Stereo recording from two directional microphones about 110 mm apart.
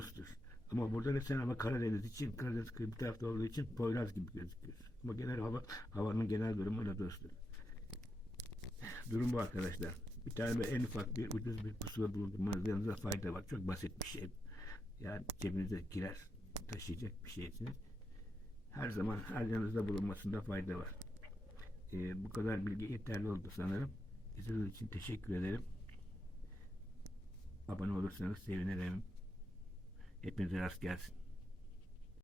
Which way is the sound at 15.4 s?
25° left (ahead or behind).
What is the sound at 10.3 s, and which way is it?
Speech, 25° left (ahead or behind).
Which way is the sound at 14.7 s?
25° left (ahead or behind).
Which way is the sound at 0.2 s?
25° left (ahead or behind).